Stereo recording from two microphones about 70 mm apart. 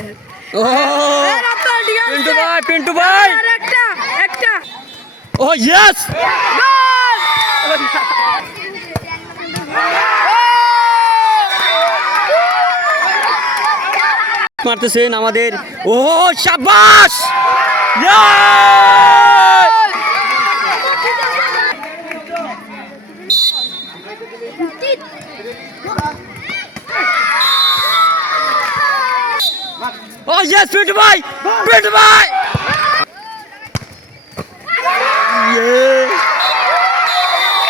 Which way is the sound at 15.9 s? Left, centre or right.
Right.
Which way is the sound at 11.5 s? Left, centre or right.
Centre.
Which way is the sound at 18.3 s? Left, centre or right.
Centre.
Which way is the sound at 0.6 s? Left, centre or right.
Right.